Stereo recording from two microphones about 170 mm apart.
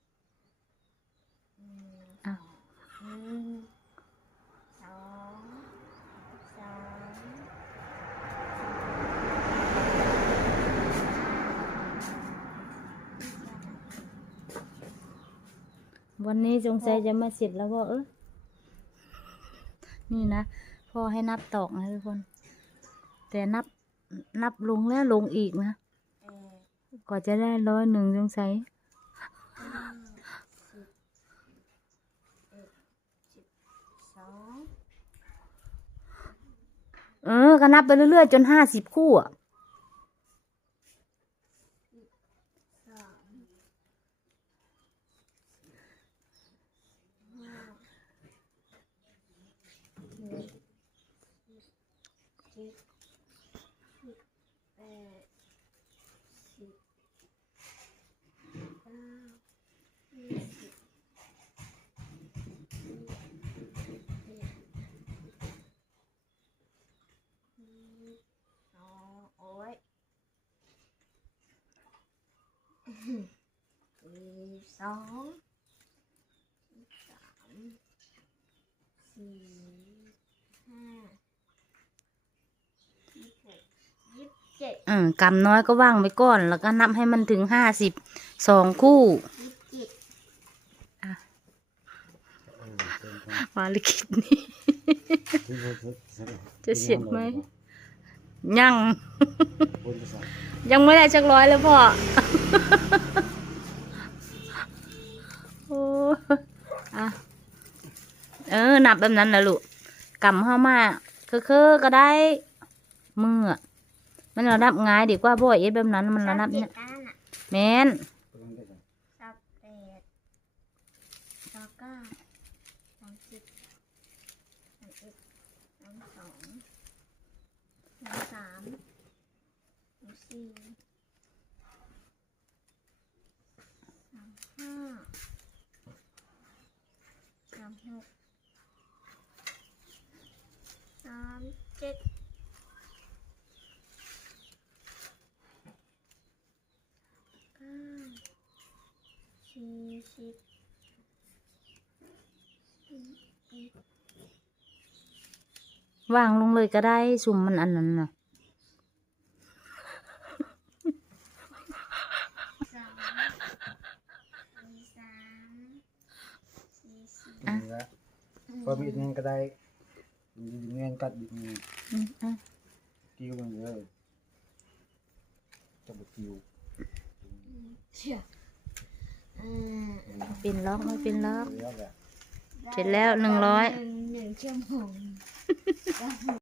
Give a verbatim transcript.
อ่ะหนึ่งสองสามวันนี้สงสัยจะมาเสร็จแล้วว่าเออนี่นะพ่อให้นับตอกนะทุกคนแต่นับนับลงแล้วลงอีกนะกว่าจะได้ร้อยหนึ่งสงสัยเออก็นับไปเรื่อยๆจนห้าสิบคู่อ่ะสองสามสี่ห้ายี่สิบหกยี่สิบเจ็ดอืมกำน้อยก็ว่างไว้ก่อนแล้วก็นับให้มันถึงห้าสิบสองคู่อ่ะภารกิจนี้จะเสร็จไหมยังยังไม่ได้จักร้อยเลยพ่อโอ้อะเออนับแบบนั้นแหละลูกกำเข้ามาคือๆก็ได้มือมันเรานับง่ายดีกว่าพ่อเอสแบบนั้นมันเรานับเนี่ยแม่นสามแปดสามเก้าสามสิบสามเอ็ดสามสองสามสามสามสี่สามห้าสามหกสามเจ็ดเก้าสี่สิบวางลงเลยก็ได้สุ่มมันอันนั้นน่ะพอบีบเงินก็ได้บีบเงินกัดบีบเงินกิ้วมันเลยจะบดกิ้วเป็นล็อกไม่เป็นล็อกเสร็จแล้วหนึ่งร้อยหนึ่งชั่วโมง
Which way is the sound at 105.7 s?
5° right (ahead or behind).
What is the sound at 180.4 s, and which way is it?
Speech, centre (ahead or behind).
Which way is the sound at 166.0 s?
Centre (ahead or behind).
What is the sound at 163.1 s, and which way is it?
Snicker, centre (ahead or behind).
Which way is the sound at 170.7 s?
Centre (ahead or behind).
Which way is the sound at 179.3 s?
45° right (ahead or behind).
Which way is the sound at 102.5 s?
Centre (ahead or behind).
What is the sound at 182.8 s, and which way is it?
Speech, centre (ahead or behind).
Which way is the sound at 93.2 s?
Centre (ahead or behind).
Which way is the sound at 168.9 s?
5° left (ahead or behind).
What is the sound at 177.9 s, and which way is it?
Whispering, 40° right (ahead or behind).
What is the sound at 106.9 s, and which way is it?
Dog, 5° right (ahead or behind).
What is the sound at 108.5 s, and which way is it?
Speech, centre (ahead or behind).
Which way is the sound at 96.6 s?
5° right (ahead or behind).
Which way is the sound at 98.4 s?
5° right (ahead or behind).